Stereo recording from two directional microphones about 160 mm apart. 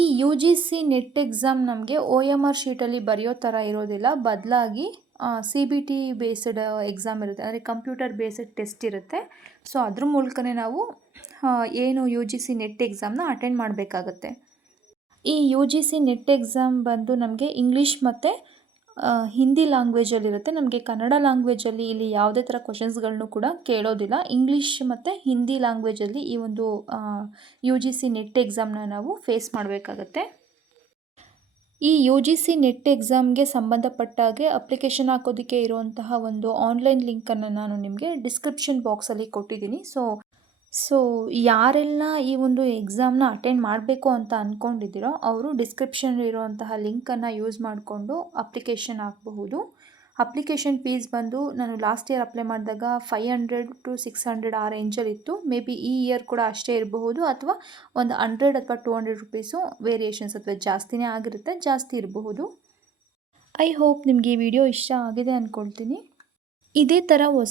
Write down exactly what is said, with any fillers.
ಈ U G C net exam ನಮಗೆ O M R ಶೀಟಲ್ಲಿ ಬರೆಯೋ ಥರ ಇರೋದಿಲ್ಲ, ಬದಲಾಗಿ C B T based exam ಇರುತ್ತೆ, ಅಂದರೆ ಕಂಪ್ಯೂಟರ್ ಬೇಸ್ಡ್ ಟೆಸ್ಟ್ ಇರುತ್ತೆ. ಸೊ ಅದ್ರ ಮೂಲಕನೇ ನಾವು ಏನು U G C net ಎಕ್ಸಾಮ್ನ attend ಮಾಡಬೇಕಾಗತ್ತೆ. ಈ U G C net exam ಬಂದು ನಮಗೆ ಇಂಗ್ಲೀಷ್ ಮತ್ತು ಹಿಂದಿ ಲ್ಯಾಂಗ್ವೇಜಲ್ಲಿರುತ್ತೆ. ನಮಗೆ ಕನ್ನಡ ಲ್ಯಾಂಗ್ವೇಜಲ್ಲಿ ಇಲ್ಲಿ ಯಾವುದೇ ಥರ ಕ್ವಶನ್ಸ್ಗಳನ್ನು ಕೂಡ ಕೇಳೋದಿಲ್ಲ. ಇಂಗ್ಲೀಷ್ ಮತ್ತು ಹಿಂದಿ ಲ್ಯಾಂಗ್ವೇಜಲ್ಲಿ ಈ ಒಂದು ಯು ಜಿ ಸಿ ನೆಟ್ ಎಕ್ಸಾಮ್ನ ನಾವು ಫೇಸ್ ಮಾಡಬೇಕಾಗತ್ತೆ. ಈ ಯು ಜಿ ಸಿ ನೆಟ್ ಎಕ್ಸಾಮ್ಗೆ ಸಂಬಂಧಪಟ್ಟಾಗೆ ಅಪ್ಲಿಕೇಶನ್ ಹಾಕೋದಕ್ಕೆ ಇರುವಂತಹ ಒಂದು ಆನ್ಲೈನ್ ಲಿಂಕನ್ನು ನಾನು ನಿಮಗೆ ಡಿಸ್ಕ್ರಿಪ್ಷನ್ ಬಾಕ್ಸಲ್ಲಿ ಕೊಟ್ಟಿದ್ದೀನಿ. ಸೊ ಸೊ ಯಾರೆಲ್ಲ ಈ ಒಂದು ಎಕ್ಸಾಮ್ನ ಅಟೆಂಡ್ ಮಾಡಬೇಕು ಅಂತ ಅಂದ್ಕೊಂಡಿದ್ದೀರೋ ಅವರು ಡಿಸ್ಕ್ರಿಪ್ಷನ್ ಇರುವಂತಹ ಲಿಂಕನ್ನು ಯೂಸ್ ಮಾಡಿಕೊಂಡು ಅಪ್ಲಿಕೇಶನ್ ಹಾಕಬಹುದು. ಅಪ್ಲಿಕೇಶನ್ ಫೀಸ್ ಬಂದು ನಾನು ಲಾಸ್ಟ್ ಇಯರ್ ಅಪ್ಲೈ ಮಾಡಿದಾಗ five hundred to six hundred ಆ ರೇಂಜಲ್ಲಿತ್ತು. ಮೇ ಬಿ ಈ ಇಯರ್ ಕೂಡ ಅಷ್ಟೇ ಇರಬಹುದು, ಅಥವಾ ಒಂದು ಹಂಡ್ರೆಡ್ ಅಥವಾ ಟೂ ಹಂಡ್ರೆಡ್ ರುಪೀಸು ವೇರಿಯೇಷನ್ಸ್ ಅಥವಾ ಜಾಸ್ತಿನೇ ಆಗಿರುತ್ತೆ, ಜಾಸ್ತಿ ಇರಬಹುದು. ಐ ಹೋಪ್ ನಿಮಗೆ ಈ ವಿಡಿಯೋ ಇಷ್ಟ ಆಗಿದೆ ಅಂದ್ಕೊಳ್ತೀನಿ. ಇದೇ ಥರ ಹೊಸ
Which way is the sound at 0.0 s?
35° right (ahead or behind).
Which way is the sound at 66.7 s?
65° right (ahead or behind).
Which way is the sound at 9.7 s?
20° right (ahead or behind).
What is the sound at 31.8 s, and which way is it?
A woman's voice, 50° right (ahead or behind).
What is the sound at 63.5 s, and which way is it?
A woman's voice, 55° right (ahead or behind).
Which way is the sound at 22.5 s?
35° right (ahead or behind).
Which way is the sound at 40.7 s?
40° right (ahead or behind).